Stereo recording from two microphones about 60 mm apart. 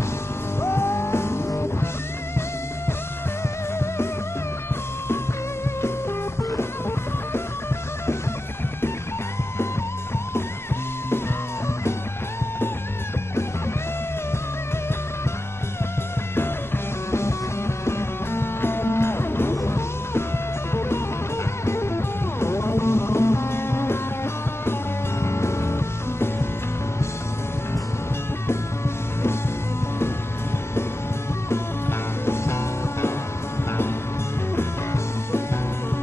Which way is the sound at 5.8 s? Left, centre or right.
Left.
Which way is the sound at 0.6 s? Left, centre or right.
Left.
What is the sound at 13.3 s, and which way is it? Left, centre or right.
Music, left.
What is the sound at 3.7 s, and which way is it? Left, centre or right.
Music, left.